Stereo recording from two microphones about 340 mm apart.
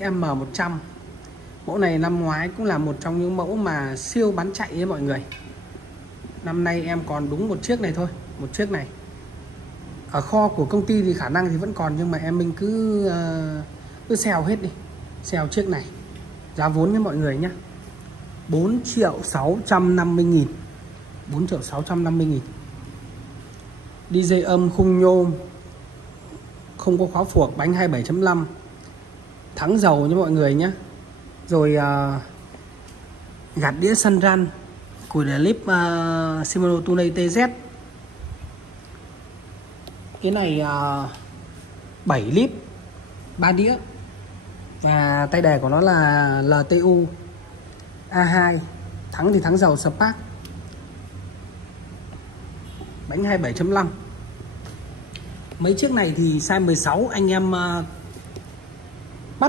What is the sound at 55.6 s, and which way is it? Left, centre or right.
Speech, centre.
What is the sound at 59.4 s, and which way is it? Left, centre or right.
Dog, centre.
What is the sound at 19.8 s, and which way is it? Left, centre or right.
Speech, centre.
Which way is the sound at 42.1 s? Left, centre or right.
Centre.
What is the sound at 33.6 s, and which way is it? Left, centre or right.
Speech, centre.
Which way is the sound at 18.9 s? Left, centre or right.
Centre.